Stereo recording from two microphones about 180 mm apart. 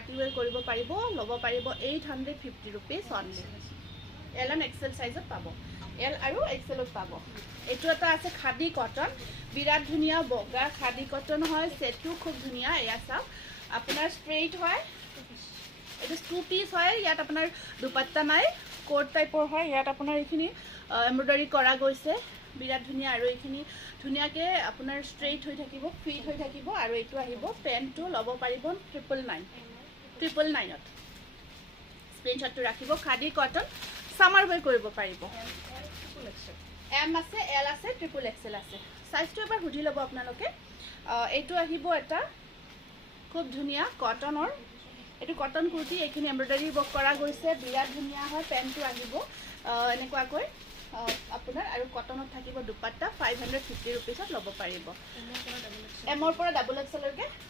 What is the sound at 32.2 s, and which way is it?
A woman's voice, 10° right (ahead or behind).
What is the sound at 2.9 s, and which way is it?
Speech, 20° right (ahead or behind).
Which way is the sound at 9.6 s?
15° right (ahead or behind).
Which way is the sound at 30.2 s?
15° right (ahead or behind).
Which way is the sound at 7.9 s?
15° right (ahead or behind).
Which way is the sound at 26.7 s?
10° right (ahead or behind).